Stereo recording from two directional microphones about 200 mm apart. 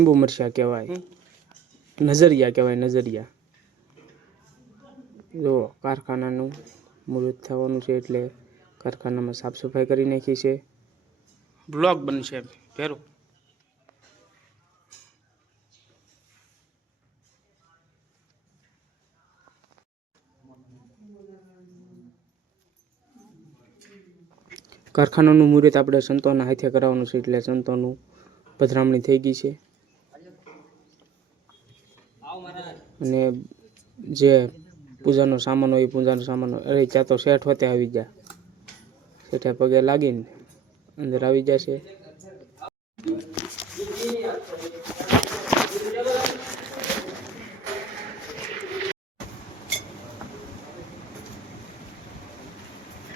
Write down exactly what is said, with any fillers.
લીંબુ મરચા કહેવાય, નજરિયા કહેવાય, નજરિયા. જો કારખાનાનું મુહૂર્ત થવાનું છે એટલે કારખાનામાં સાફ સફાઈ કરી નાખી છે. બ્લોક બનશે ફેરો. કારખાનાનું મુહૂર્ત આપણે સંતોના હાથે કરાવવાનું છે એટલે સંતોનું પધરામણી થઈ ગઈ છે. અને જે પૂજાનો સામાન હોય એ પૂજાનો સામાન અરે ત્યાં તો શેઠ હોતે આવી જાય, શેઠે પગે લાગીને અંદર આવી જશે.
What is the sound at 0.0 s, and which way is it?
Speech, 15° right (ahead or behind).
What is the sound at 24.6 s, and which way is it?
Speech, 20° right (ahead or behind).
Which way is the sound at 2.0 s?
20° right (ahead or behind).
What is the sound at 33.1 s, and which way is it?
A man's voice, 15° right (ahead or behind).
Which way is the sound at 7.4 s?
15° right (ahead or behind).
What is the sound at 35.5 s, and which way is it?
Speech, 15° right (ahead or behind).